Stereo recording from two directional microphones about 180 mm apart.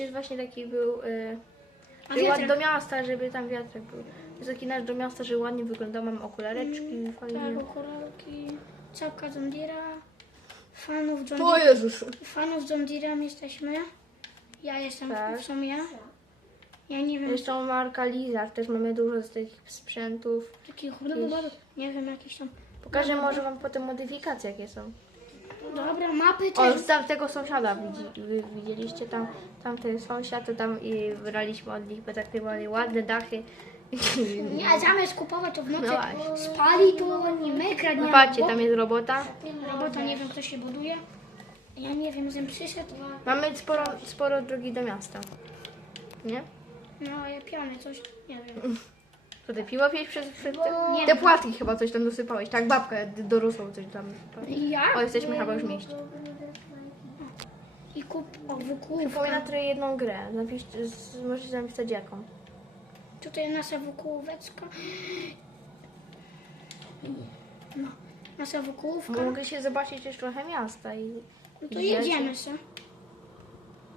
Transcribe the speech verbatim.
Właśnie taki był yy, ładny do miasta, żeby tam wiatrak był. Jest taki nasz do miasta, że ładnie wygląda. Mam okulareczki, mm, fajnie. Tak, okularki, czapka John Deere'a, fanów John Deere'a. O Jezus! Fanów John Deere'a jesteśmy. Ja jestem tak. w sumie. Ja nie wiem. Jeszcze marka Lizard, też mamy dużo z tych sprzętów. Takich, nie wiem, jakieś tam. Pokażę dobra. może wam potem modyfikacje jakie są. Dobra, mapy też. O, z tamtego sąsiada widzi, wy widzieliście tam, tamten sąsiad, to tam i braliśmy od nich, bo tak ładne dachy. Nie, a zamiast kupować to w nocy no spali, to nie my kradniemy. No patrzcie, tam jest robota. Robota, nie wiem kto się buduje. Ja nie wiem, żebym przyszedł. Mamy sporo, sporo drogi do miasta. Nie? No, ja piany coś, nie wiem. Co ty piwo piłeś przed, przed tym? Nie. Te płatki chyba coś tam dosypałeś, tak? Babka dorosłą coś tam. Ja? O, jesteśmy chyba już w mieście. I kup, o, wykupka. Przypomina trochę jedną grę, Napisz, możecie napisać jaką. Tutaj nasza wokółóweczka. No, nasza wokółówka. Mogę się zobaczyć już trochę miasta i... No to jedziemy się.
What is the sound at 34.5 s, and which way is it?
A woman's voice, 60° left (ahead or behind).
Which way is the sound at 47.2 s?
55° left (ahead or behind).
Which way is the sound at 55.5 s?
5° left (ahead or behind).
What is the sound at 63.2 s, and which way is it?
A woman's voice, 55° left (ahead or behind).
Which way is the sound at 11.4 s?
20° right (ahead or behind).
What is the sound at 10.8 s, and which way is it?
A woman's voice, 60° left (ahead or behind).